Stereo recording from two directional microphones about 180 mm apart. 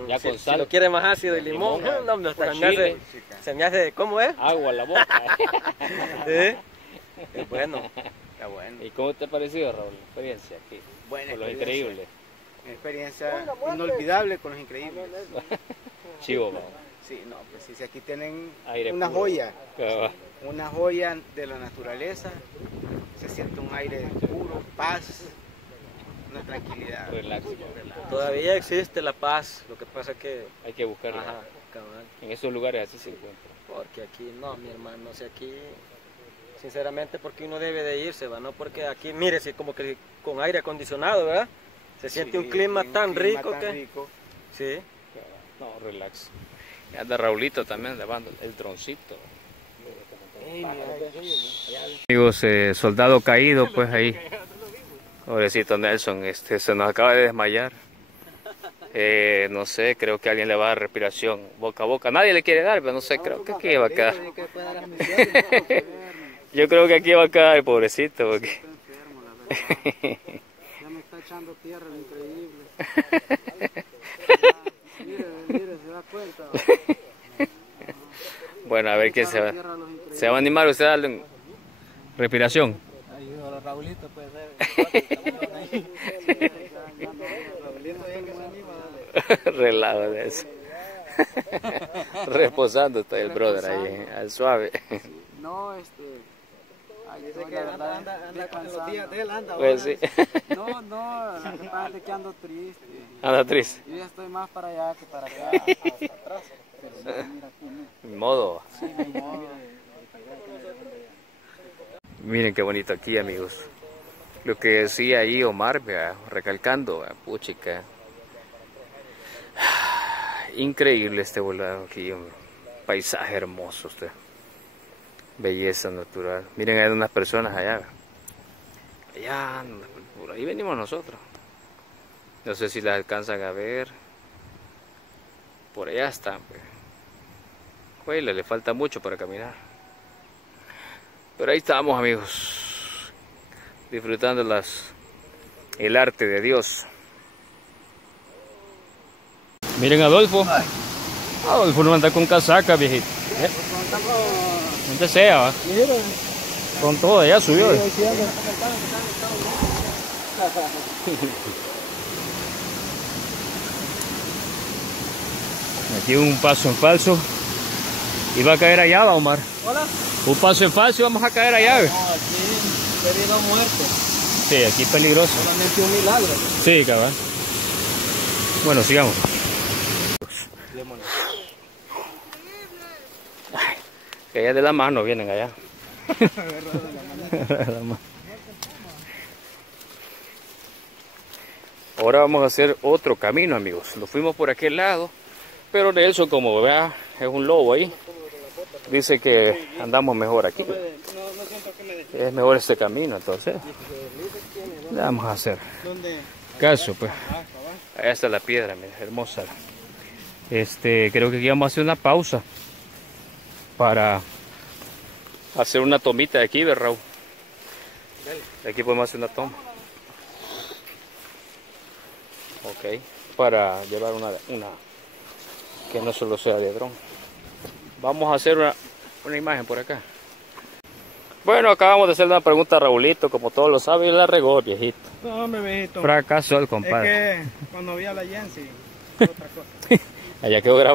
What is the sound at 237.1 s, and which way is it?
Speech, 15° left (ahead or behind).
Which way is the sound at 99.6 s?
Centre (ahead or behind).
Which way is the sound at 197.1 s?
25° right (ahead or behind).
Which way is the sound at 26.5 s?
10° left (ahead or behind).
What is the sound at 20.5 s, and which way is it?
Speech, 15° left (ahead or behind).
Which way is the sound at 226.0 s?
30° right (ahead or behind).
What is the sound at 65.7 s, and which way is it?
Speech, 10° right (ahead or behind).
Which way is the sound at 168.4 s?
10° right (ahead or behind).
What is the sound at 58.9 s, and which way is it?
Speech, 5° right (ahead or behind).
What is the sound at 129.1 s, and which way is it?
Speech, centre (ahead or behind).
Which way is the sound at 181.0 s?
10° right (ahead or behind).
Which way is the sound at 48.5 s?
25° left (ahead or behind).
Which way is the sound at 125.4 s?
15° right (ahead or behind).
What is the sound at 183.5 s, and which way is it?
Dog, 15° right (ahead or behind).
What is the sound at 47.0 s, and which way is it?
Speech, 5° right (ahead or behind).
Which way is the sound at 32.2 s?
35° left (ahead or behind).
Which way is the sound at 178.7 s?
15° right (ahead or behind).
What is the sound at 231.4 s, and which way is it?
Speech, centre (ahead or behind).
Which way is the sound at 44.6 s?
15° right (ahead or behind).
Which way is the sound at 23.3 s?
10° left (ahead or behind).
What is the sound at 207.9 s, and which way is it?
Speech, 5° right (ahead or behind).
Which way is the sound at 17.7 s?
15° left (ahead or behind).